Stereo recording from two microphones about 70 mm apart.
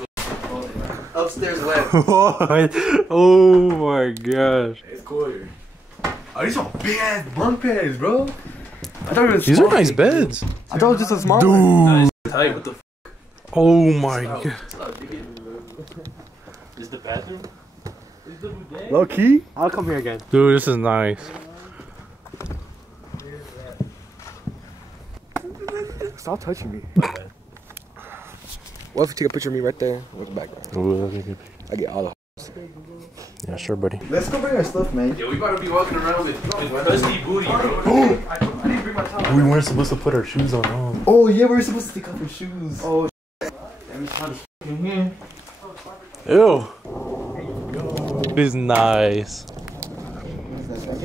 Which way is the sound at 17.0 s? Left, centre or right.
Right.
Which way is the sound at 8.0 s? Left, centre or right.
Left.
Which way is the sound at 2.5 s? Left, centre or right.
Centre.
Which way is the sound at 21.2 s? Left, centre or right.
Centre.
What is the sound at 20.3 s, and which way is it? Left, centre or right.
Speech, right.